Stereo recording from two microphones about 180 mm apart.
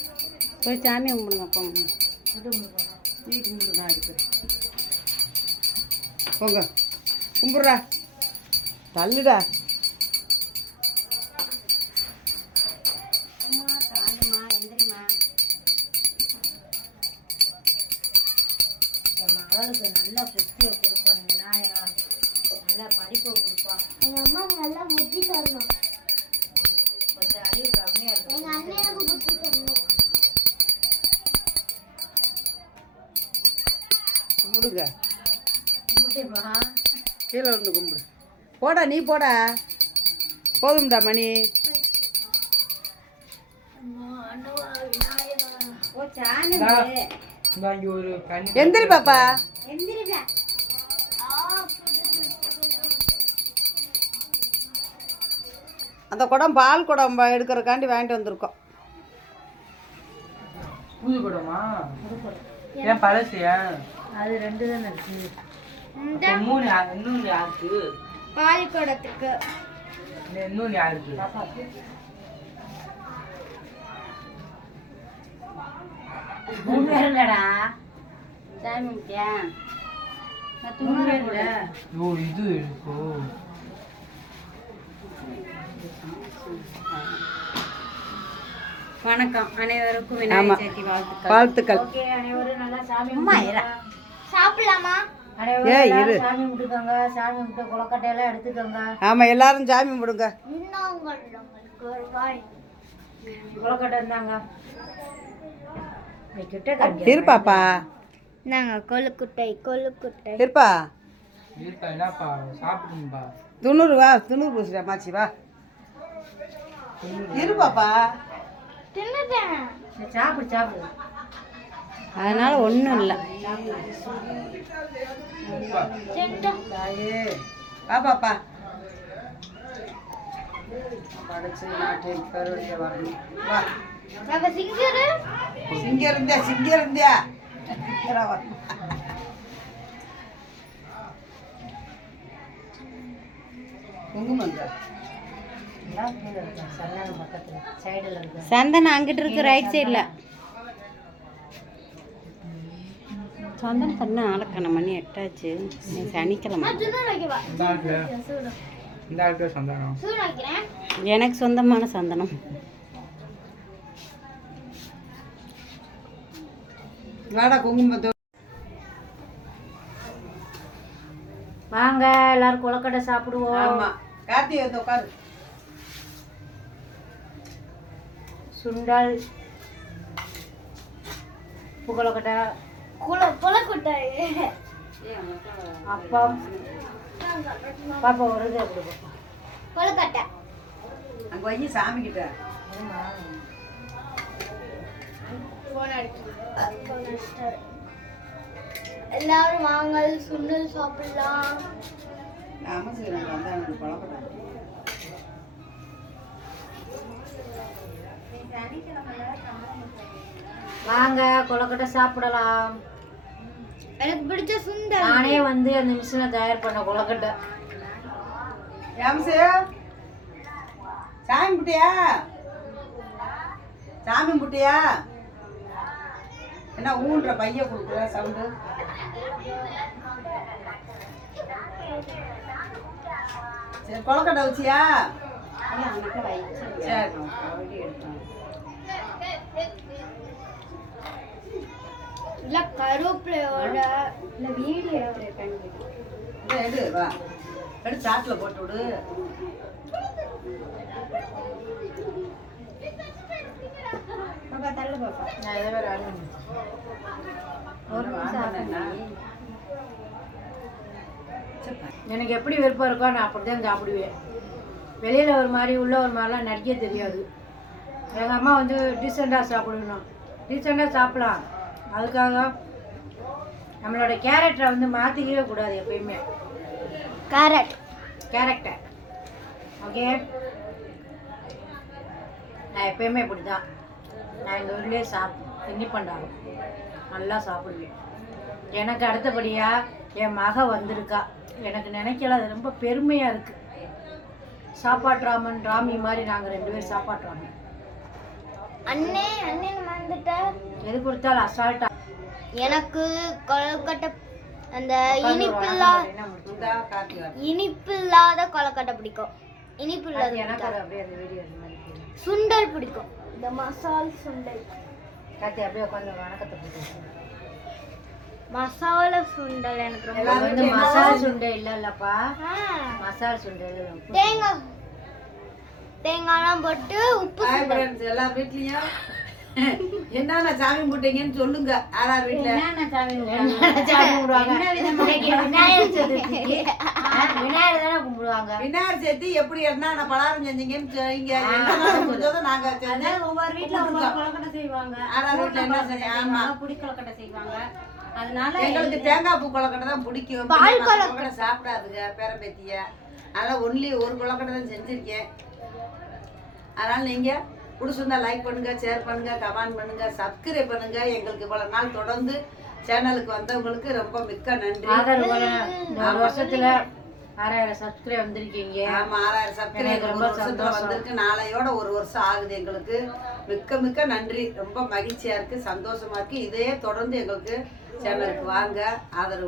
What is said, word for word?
போய் சாமியை கும்பிடுங்க போங்க. நீ கும்பிடுங்க அடிக்க போங்க. கும்பிட்றா தள்ளுடா. மகளுக்கு நல்ல புத்தியை கொடுக்கணும் விநாயகர், நல்ல படிப்பை கொடுப்பான். எங்கள் அம்மாவுக்கு நல்லா புத்தி தரணும். கொஞ்சம் அறிவு கம்மியாக இருக்கும். எங்கள் அண்ணனுக்கு புத்தி தரணும். கும்பிடுங்க. கும்பிட்டேப்பா கீழே வந்து கும்பிடு. போடா நீ போடா. போதும்டா மணி. எந்திரி பாப்பா. அந்த குடம் பால் குடம் எடுக்கிறக்காண்டி வாங்கிட்டு வந்திருக்கோம். புது குடமா? ஏன் பழசியா? அது ரெண்டு தானே இருக்கு. மூணு இன்னும் யாருக்கு பால் குடத்துக்கு இன்னும் யாருக்கு? இல்லடா சாமி முக்கியா நான் தூங்குறேன். ஓ இது இருக்கோ. வணக்கம் அனைவருக்கும் விநாயகர் சதுர்த்தி வாழ்த்துக்கள். வாழ்த்துக்கள். ஓகே அனைவரும் நல்லா சாமி கும்பிடுங்க. சாப்பிடலாமா? அனைவரும் இரு சாமி கும்பிடுங்க. சாமி கும்பிட்டு கொலக்கட்டையெல்லாம் எடுத்துக்கோங்க. ஆமா எல்லாரும் சாமி கும்பிடுங்க. இன்னங்களுக்கு ஒரு பாய் கொலக்கட்டை இருந்தாங்க. இருப்பாப்பா நாங்க கொழுக்குட்டை கொழுக்குட்டை இருப்பா இருப்பா என்னப்பா சாப்பிடுங்கப்பா. துண்ணூறு வா துண்ணூறு பூசிடா மாச்சி வா. இருப்பாப்பா தின்னுட்டேன். சாப்பிடு சாப்பிடு. அதனால ஒன்றும் இல்லை. பாப்பாப்பா படைச்சு நாட்டை கருடைய வரணும். வா சிங்க இருந்தியா சிங்க இருந்தியா சந்தனம் அங்கிட்டு இருக்கு ரைட் சைடில். சந்தனம் பண்ண ஆளக்கான மணி எட்டாச்சு. சனிக்கிழமை எனக்கு சொந்தமான சந்தனம். வாங்க எல்லாரும் கொலக்கட்டை சாப்பிடுவோம். சுண்டல் உப்பு கொலக்கட்டை கொலக்கட்டை அப்பம் பாப்பா ஒரு இதை கொடுப்போம். கொலக்கட்டை அங்கே வை சாமி கிட்ட. எல்லாரும் வாங்க சுண்டல் சாப்பிடலாம். வாங்க கொழுக்கட்டை சாப்பிடலாம். எனக்கு பிடிச்ச சுண்டல். நானே வந்து அந்த மிஷினை தயார் பண்ண கொழுக்கட்டை. சாமி புட்டியா சாமி புட்டியா என்ன ஊன்ற பைய கொடுக்குற சவுண்டு. சரி கொழுக்கட்டை வச்சியா? இல்ல கருவேப்பிலையோட இல்ல வீடியோ எடுத்துறேன். எடு வா எடுத்து சாட்ல போட்டு விடு. பாப்பா தள்ள பாப்பா. நான் இத வேற ஆளு. ஒரு சாப்பிடுனா. எனக்கு எப்படி விருப்பம் இருக்கோ நான் அப்படிதான் சாப்பிடுவேன். வெளியில ஒரு மாதிரி உள்ள ஒரு மாதிரிலாம் நடிக்க தெரியாது. எங்கள் அம்மா வந்து டீசெண்டாக சாப்பிடணும், டீசெண்டாக சாப்பிடலாம். அதுக்காக நம்மளோட கேரக்டரை வந்து மாற்றிக்கவே கூடாது எப்பயுமே. Carrot character okay. நான் எப்பயுமே இப்படி தான். நான் எங்கள் ஊர்லேயே சாப் தின்னி பண்ணுறாங்க நல்லா சாப்பிடுவேன். எனக்கு அடுத்தபடியாக என் மக வந்திருக்கா. எனக்கு நினைக்கல, அது ரொம்ப பெருமையாக இருக்குது. சாப்பாட்டு ராமன் ராமி மாதிரி நாங்கள் ரெண்டு பேரும் சாப்பாட்டு ராமன். அண்ணே அண்ணன் வந்துட்ட எது கொடுத்தாலும் அசால்ட்டா. எனக்கு கொழுக்கட்டை அந்த இனிப்பில்லாத இனிப்பில்லாத கொழுக்கட்டை பிடிக்கும். இனிப்பு இல்லாத எனக்கு அப்படியே அந்த வீடியோ சுண்டல் பிடிக்கும். இந்த மசால் சுண்டல் காத்தி அப்படியே உட்காந்து வணக்கத்தை போட்டு மசாலா சுண்டல் எனக்கு ரொம்ப வந்து மசால் சுண்டல் இல்ல இல்லப்பா மசால் சுண்டல் தேங்காய் தேங்காய்லாம் போட்டு உப்பு ஃப்ரெண்ட்ஸ் எல்லா வீட்லயும் என்னன்னா சாமி போட்டீங்கன்னு சொல்லுங்க. யாரார் வீட்ல என்னன்னா சாமி என்னன்னா சாமி கும்பிடுவாங்க? என்ன விதமா விநாயகர் சதுர்த்திக்கு விநாயகர் தான கும்பிடுவாங்க. விநாயகர் சதுர்த்தி எப்படி என்னன்னா பலகாரம் செஞ்சீங்கன்னு சொல்லுங்க. என்னன்னா முடிஞ்சத நாங்க செஞ்சா ஒவ்வொரு வீட்ல ஒவ்வொரு கொழுக்கட்டை செய்வாங்க. யாரார் வீட்ல என்ன செய்வாங்க? ஆமா புடி கொழுக்கட்டை செய்வாங்க. அதனால எங்களுக்கு தேங்காய் பூ கொழுக்கட்டை தான் பிடிக்கும். பால் கொழுக்கட்டை சாப்பிடாதுங்க பேரம்பேத்திய. அதனால ஒன்லி ஒரு கொழுக்கட்டை தான் செஞ்சிருக்கேன். அதனால நீங்க பிடிச்சிருந்தா லைக் பண்ணுங்க, ஷேர் பண்ணுங்க, கமெண்ட் பண்ணுங்க, சப்ஸ்கிரைப் பண்ணுங்க. எங்களுக்கு இவ்வளவு நாள் தொடர்ந்து சேனலுக்கு வந்தவங்களுக்கு ரொம்ப மிக்க நன்றி. ஒரு வருஷத்துல ஆறாயிரம் சப்ஸ்கிரைப் வந்திருக்கீங்க. ஆமா ஆறாயிரம் சப்ஸ்கிரைப் ரொம்ப வருஷத்துல வந்திருக்கு. நாளையோட ஒரு வருஷம் ஆகுது. எங்களுக்கு மிக்க மிக்க நன்றி. ரொம்ப மகிழ்ச்சியா இருக்கு, சந்தோஷமா இருக்கு. இதே தொடர்ந்து எங்களுக்கு சேனலுக்கு வாங்க, ஆதரவு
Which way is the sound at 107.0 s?
10° right (ahead or behind).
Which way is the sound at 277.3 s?
10° right (ahead or behind).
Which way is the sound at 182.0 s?
10° left (ahead or behind).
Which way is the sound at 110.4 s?
Centre (ahead or behind).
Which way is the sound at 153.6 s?
10° left (ahead or behind).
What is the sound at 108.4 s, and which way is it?
A woman's voice, 50° right (ahead or behind).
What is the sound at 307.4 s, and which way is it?
Child singing, 5° right (ahead or behind).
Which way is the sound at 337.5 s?
20° left (ahead or behind).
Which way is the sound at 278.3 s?
15° left (ahead or behind).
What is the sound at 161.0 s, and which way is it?
Speech, 5° right (ahead or behind).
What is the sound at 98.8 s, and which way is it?
Speech, 5° right (ahead or behind).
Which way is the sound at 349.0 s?
5° left (ahead or behind).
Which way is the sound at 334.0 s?
15° right (ahead or behind).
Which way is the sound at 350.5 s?
15° right (ahead or behind).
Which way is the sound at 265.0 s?
15° left (ahead or behind).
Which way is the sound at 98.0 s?
10° left (ahead or behind).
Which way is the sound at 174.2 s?
5° right (ahead or behind).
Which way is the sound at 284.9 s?
15° left (ahead or behind).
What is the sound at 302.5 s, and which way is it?
Speech, 5° right (ahead or behind).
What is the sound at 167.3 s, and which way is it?
A woman's voice, 70° right (ahead or behind).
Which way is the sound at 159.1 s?
50° right (ahead or behind).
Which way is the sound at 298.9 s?
5° right (ahead or behind).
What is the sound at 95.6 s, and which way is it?
A woman's voice, 10° right (ahead or behind).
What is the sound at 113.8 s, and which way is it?
Speech, 45° right (ahead or behind).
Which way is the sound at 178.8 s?
10° left (ahead or behind).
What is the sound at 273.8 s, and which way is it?
A woman's voice, 15° left (ahead or behind).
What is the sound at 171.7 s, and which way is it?
A woman's voice, 15° left (ahead or behind).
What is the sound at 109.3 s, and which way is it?
A woman's voice, 40° right (ahead or behind).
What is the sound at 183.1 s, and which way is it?
A child's voice, 25° right (ahead or behind).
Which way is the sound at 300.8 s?
15° left (ahead or behind).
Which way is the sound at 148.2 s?
5° right (ahead or behind).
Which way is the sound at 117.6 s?
25° left (ahead or behind).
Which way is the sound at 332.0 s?
10° left (ahead or behind).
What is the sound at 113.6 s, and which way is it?
Speech, 25° right (ahead or behind).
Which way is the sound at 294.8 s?
15° left (ahead or behind).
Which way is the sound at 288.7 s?
15° left (ahead or behind).